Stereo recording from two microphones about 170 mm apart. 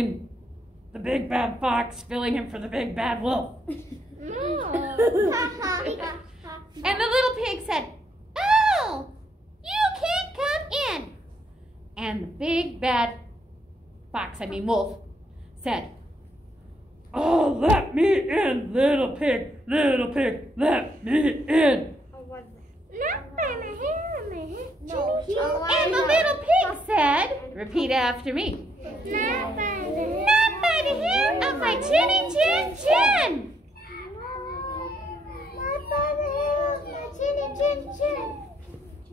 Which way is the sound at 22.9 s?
50° right (ahead or behind).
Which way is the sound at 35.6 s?
50° left (ahead or behind).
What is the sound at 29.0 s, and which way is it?
A child's voice, 50° right (ahead or behind).